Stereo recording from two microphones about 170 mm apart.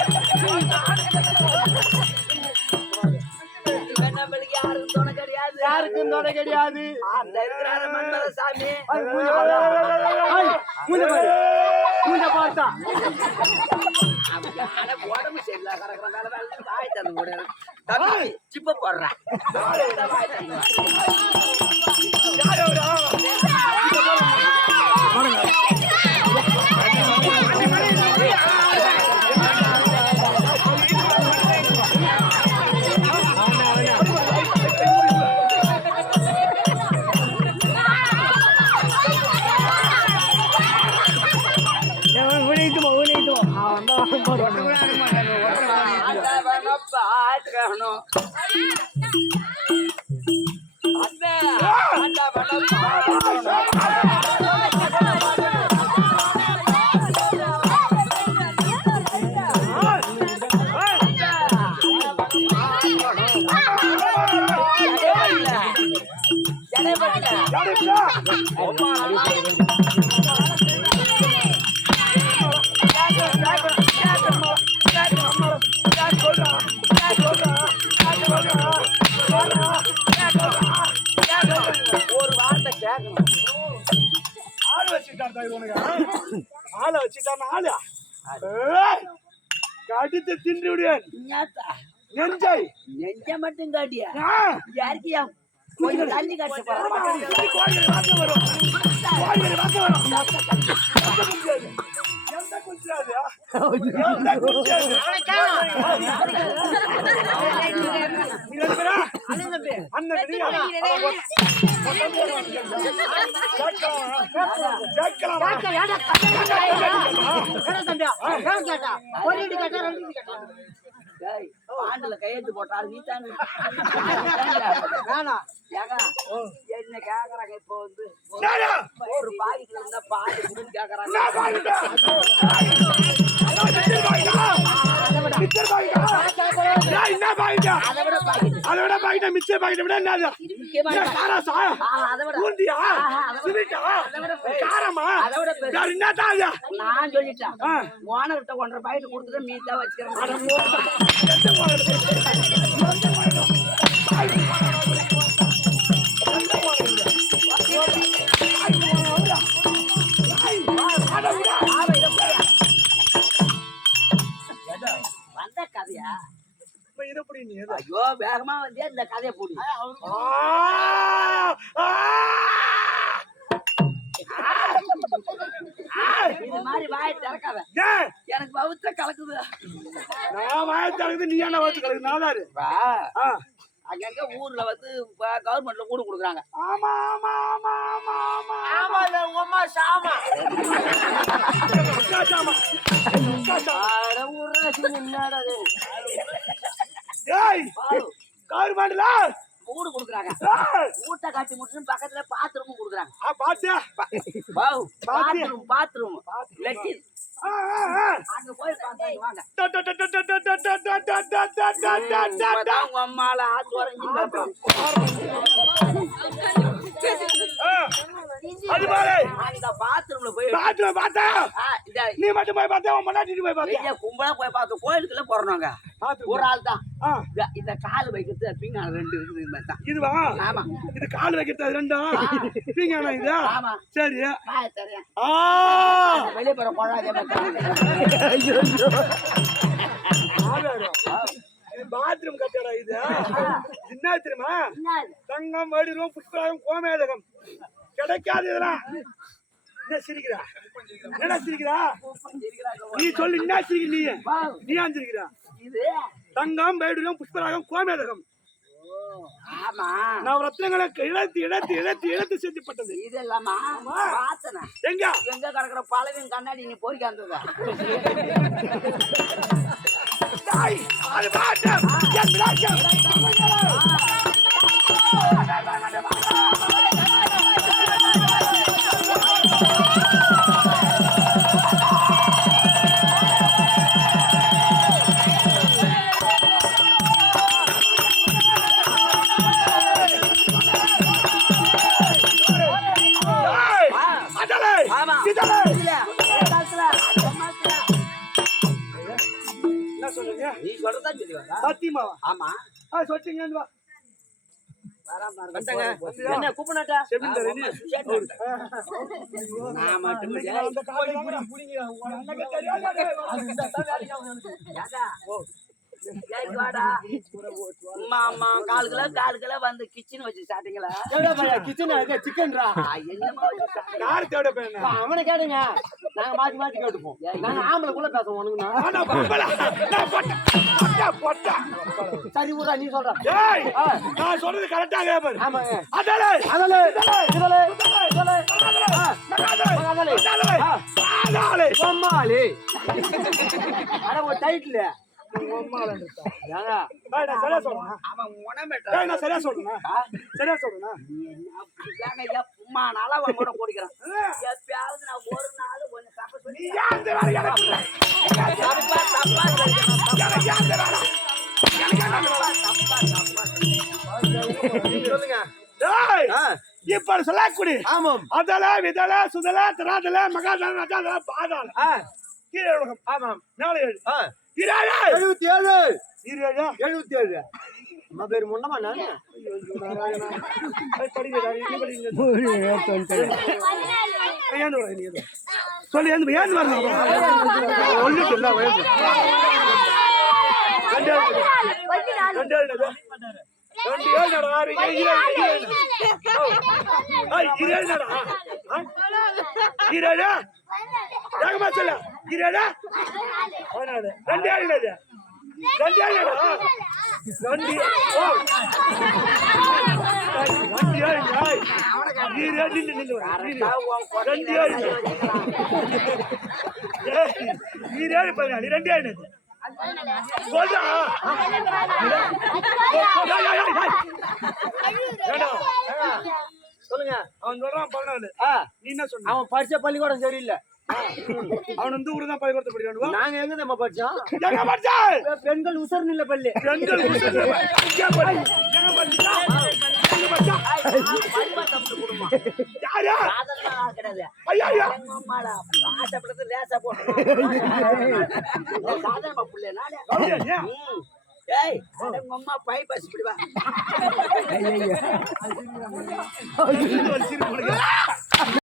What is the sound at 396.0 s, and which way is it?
Speech, 55° left (ahead or behind).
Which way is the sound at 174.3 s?
10° left (ahead or behind).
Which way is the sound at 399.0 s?
55° left (ahead or behind).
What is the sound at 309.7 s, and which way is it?
Speech, 45° left (ahead or behind).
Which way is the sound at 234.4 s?
15° right (ahead or behind).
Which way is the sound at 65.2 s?
10° left (ahead or behind).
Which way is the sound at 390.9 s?
15° right (ahead or behind).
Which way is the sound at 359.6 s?
20° right (ahead or behind).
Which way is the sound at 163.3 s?
10° left (ahead or behind).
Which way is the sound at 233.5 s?
10° right (ahead or behind).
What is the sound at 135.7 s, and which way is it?
Speech, 20° left (ahead or behind).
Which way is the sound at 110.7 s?
50° left (ahead or behind).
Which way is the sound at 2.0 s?
15° left (ahead or behind).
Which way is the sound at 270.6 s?
5° right (ahead or behind).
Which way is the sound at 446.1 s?
20° left (ahead or behind).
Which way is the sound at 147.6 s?
5° left (ahead or behind).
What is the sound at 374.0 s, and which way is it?
Speech, 10° right (ahead or behind).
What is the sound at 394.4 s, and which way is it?
A man's voice, centre (ahead or behind).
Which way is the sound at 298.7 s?
5° right (ahead or behind).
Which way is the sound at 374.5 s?
Centre (ahead or behind).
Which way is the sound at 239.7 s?
45° left (ahead or behind).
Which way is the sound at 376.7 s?
25° right (ahead or behind).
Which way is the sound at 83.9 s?
5° left (ahead or behind).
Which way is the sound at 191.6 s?
15° right (ahead or behind).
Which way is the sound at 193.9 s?
15° right (ahead or behind).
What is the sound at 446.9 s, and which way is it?
Speech, 35° right (ahead or behind).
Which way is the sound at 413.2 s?
25° left (ahead or behind).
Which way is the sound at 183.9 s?
5° right (ahead or behind).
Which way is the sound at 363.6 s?
5° left (ahead or behind).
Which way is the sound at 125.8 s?
20° right (ahead or behind).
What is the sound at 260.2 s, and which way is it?
A man's voice, 5° left (ahead or behind).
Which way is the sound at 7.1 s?
15° left (ahead or behind).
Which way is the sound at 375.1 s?
20° right (ahead or behind).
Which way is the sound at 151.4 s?
25° left (ahead or behind).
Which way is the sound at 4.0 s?
25° left (ahead or behind).